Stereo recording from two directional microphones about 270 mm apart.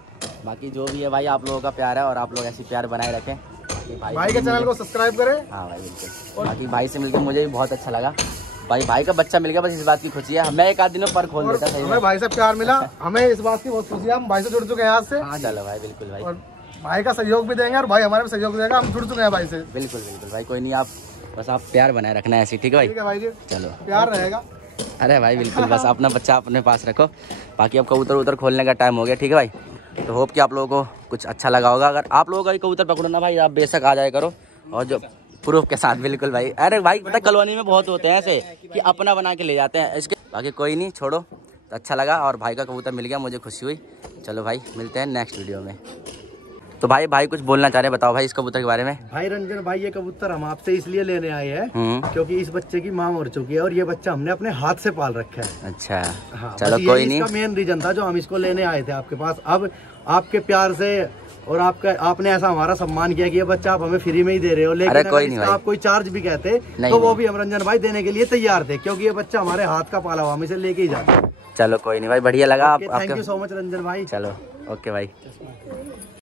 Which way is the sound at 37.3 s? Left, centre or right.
Right.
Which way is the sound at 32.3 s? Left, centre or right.
Right.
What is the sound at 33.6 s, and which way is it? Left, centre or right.
A man's voice, centre.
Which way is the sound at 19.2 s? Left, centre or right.
Centre.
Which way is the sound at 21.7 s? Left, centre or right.
Right.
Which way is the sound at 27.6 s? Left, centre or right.
Right.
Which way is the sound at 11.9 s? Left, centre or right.
Centre.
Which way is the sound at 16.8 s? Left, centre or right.
Centre.